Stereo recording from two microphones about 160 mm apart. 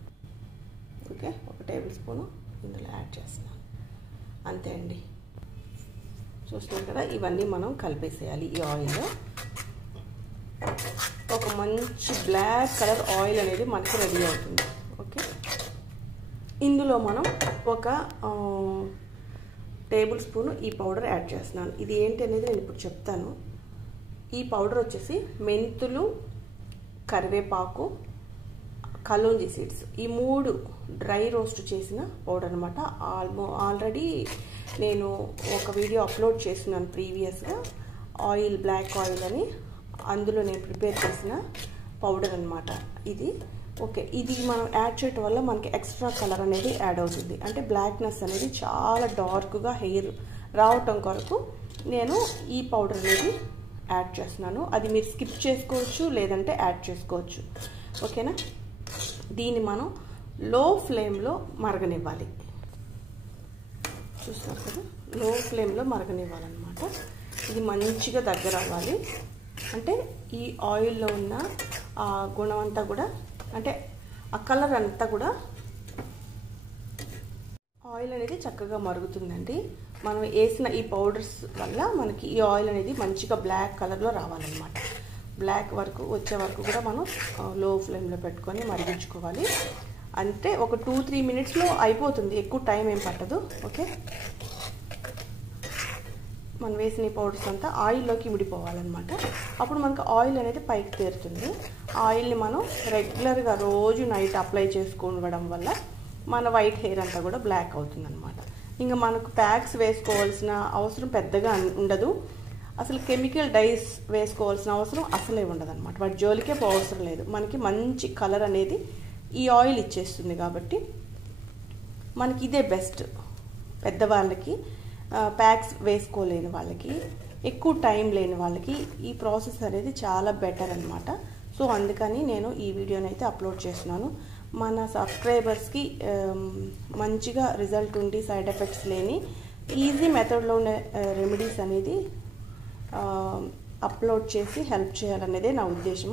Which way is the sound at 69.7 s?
10° right (ahead or behind).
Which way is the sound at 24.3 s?
15° right (ahead or behind).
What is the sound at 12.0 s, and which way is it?
A woman's voice, 10° right (ahead or behind).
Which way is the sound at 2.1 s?
25° right (ahead or behind).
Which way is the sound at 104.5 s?
5° right (ahead or behind).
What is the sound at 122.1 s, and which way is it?
Speech, 5° right (ahead or behind).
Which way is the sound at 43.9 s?
15° right (ahead or behind).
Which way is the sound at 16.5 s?
10° right (ahead or behind).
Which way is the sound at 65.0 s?
Centre (ahead or behind).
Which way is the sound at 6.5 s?
10° right (ahead or behind).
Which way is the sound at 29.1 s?
10° right (ahead or behind).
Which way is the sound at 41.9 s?
15° right (ahead or behind).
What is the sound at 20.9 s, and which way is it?
A woman's voice, 15° right (ahead or behind).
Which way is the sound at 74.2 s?
10° right (ahead or behind).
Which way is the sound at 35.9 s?
10° right (ahead or behind).